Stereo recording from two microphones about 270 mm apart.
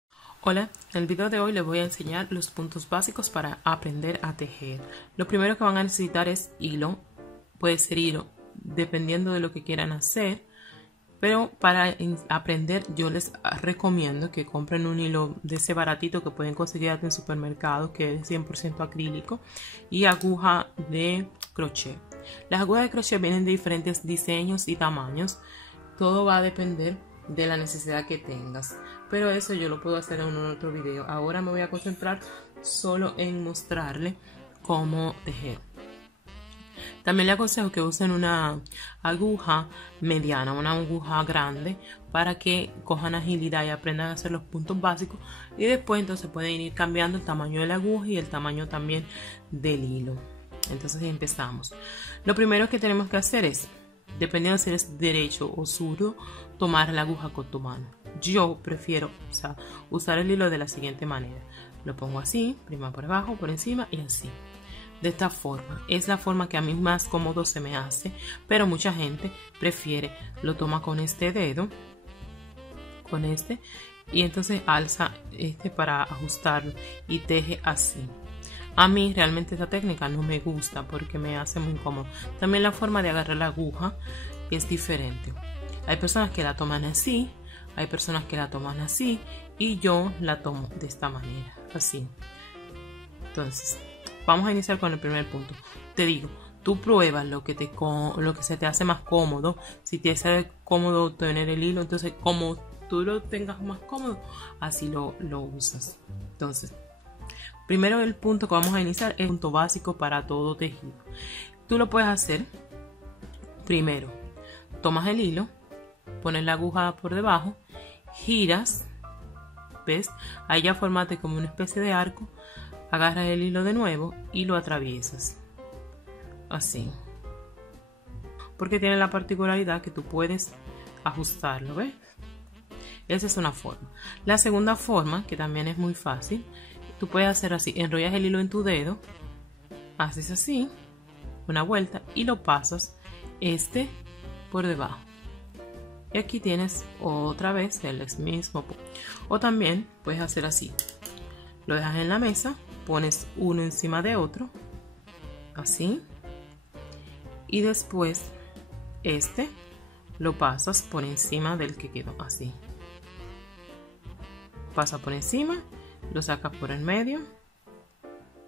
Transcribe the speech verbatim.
Hola, en el video de hoy les voy a enseñar los puntos básicos para aprender a tejer. Lo primero que van a necesitar es hilo, puede ser hilo dependiendo de lo que quieran hacer, pero para aprender yo les recomiendo que compren un hilo de ese baratito que pueden conseguir en el supermercado, que es cien por ciento acrílico, y aguja de crochet. Las agujas de crochet vienen de diferentes diseños y tamaños, todo va a depender de la necesidad que tengas, pero eso yo lo puedo hacer en un otro video. Ahora me voy a concentrar solo en mostrarle cómo tejer. También le aconsejo que usen una aguja mediana, una aguja grande, para que cojan agilidad y aprendan a hacer los puntos básicos, y después entonces pueden ir cambiando el tamaño de la aguja y el tamaño también del hilo. Entonces empezamos. Lo primero que tenemos que hacer es, dependiendo si eres derecho o zurdo, tomar la aguja con tu mano. Yo prefiero o sea, usar el hilo de la siguiente manera. Lo pongo así, prima por abajo, por encima y así. De esta forma. Es la forma que a mí más cómodo se me hace, pero mucha gente prefiere, lo toma con este dedo, con este, y entonces alza este para ajustarlo y teje así. A mí realmente esta técnica no me gusta porque me hace muy incómodo. También la forma de agarrar la aguja es diferente. Hay personas que la toman así, hay personas que la toman así, y yo la tomo de esta manera, así. Entonces, vamos a iniciar con el primer punto. Te digo, tú pruebas lo que, te, lo que se te hace más cómodo. Si te hace cómodo tener el hilo, entonces como tú lo tengas más cómodo, así lo, lo usas. Entonces, primero el punto que vamos a iniciar es el punto básico para todo tejido. Tú lo puedes hacer primero. Tomas el hilo, pones la aguja por debajo, giras, ¿ves? Ahí ya formaste como una especie de arco. Agarras el hilo de nuevo y lo atraviesas así, porque tiene la particularidad que tú puedes ajustarlo, ¿ves? Esa es una forma. La segunda forma, que también es muy fácil, tú puedes hacer así: enrollas el hilo en tu dedo, haces así una vuelta y lo pasas este por debajo, y aquí tienes otra vez el mismo. O también puedes hacer así: lo dejas en la mesa, pones uno encima de otro, así, y después este lo pasas por encima del que quedó, así. Pasa por encima, lo sacas por el medio,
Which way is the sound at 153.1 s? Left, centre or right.
Centre.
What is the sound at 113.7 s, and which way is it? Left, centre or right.
Speech, centre.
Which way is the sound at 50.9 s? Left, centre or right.
Centre.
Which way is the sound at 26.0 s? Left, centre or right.
Left.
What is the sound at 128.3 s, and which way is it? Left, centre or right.
A woman's voice, centre.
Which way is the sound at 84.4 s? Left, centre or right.
Centre.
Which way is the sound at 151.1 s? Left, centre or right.
Centre.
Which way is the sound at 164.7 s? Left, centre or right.
Centre.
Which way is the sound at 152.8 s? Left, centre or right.
Centre.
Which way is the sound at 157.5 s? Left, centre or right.
Centre.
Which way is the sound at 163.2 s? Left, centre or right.
Centre.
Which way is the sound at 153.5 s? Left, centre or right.
Centre.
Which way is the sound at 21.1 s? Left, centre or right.
Centre.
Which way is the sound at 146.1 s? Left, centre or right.
Centre.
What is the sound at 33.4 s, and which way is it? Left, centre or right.
A woman's voice, centre.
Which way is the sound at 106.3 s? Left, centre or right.
Centre.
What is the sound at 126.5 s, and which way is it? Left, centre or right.
Speech, centre.